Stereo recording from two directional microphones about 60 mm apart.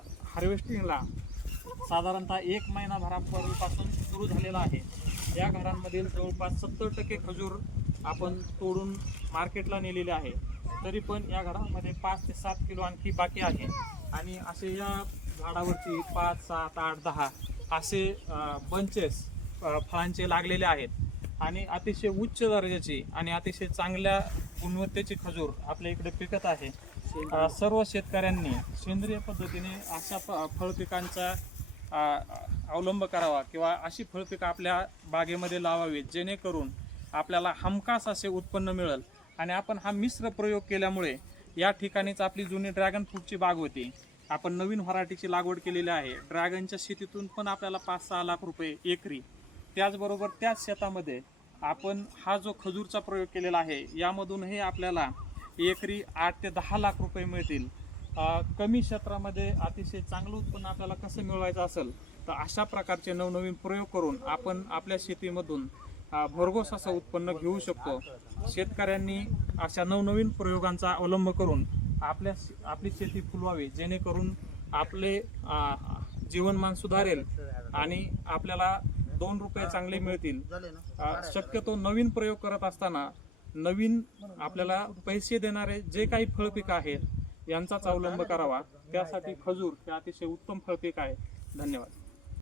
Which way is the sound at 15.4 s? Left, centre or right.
Centre.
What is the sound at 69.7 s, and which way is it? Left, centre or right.
Speech, right.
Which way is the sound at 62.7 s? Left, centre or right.
Centre.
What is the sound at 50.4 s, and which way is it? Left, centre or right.
Speech, right.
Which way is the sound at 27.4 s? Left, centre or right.
Centre.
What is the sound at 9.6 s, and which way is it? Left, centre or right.
Speech, centre.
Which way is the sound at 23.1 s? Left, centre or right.
Centre.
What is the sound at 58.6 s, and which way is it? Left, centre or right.
Speech, right.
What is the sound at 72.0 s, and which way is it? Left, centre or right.
Speech, right.